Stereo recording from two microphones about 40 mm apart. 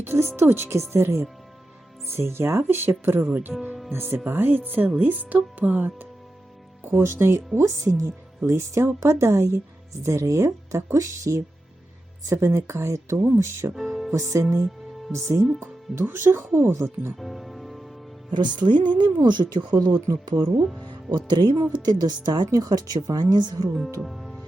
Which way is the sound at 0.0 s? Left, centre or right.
Right.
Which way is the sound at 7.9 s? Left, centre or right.
Right.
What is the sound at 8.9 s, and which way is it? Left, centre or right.
Speech, right.